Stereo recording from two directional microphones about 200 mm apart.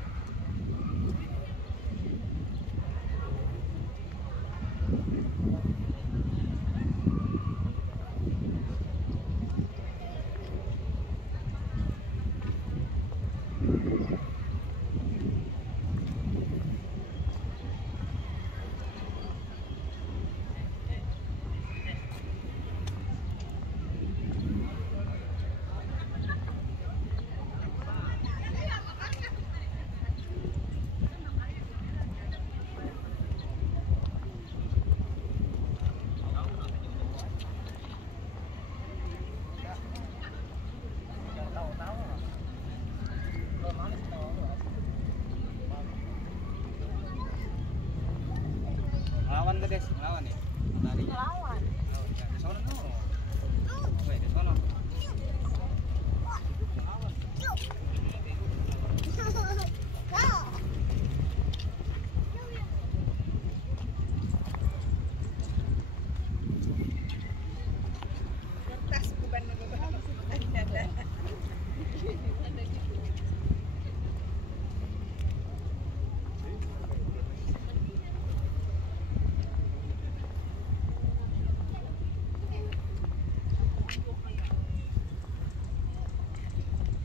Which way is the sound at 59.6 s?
30° left (ahead or behind).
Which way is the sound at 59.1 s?
50° left (ahead or behind).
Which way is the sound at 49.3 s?
40° right (ahead or behind).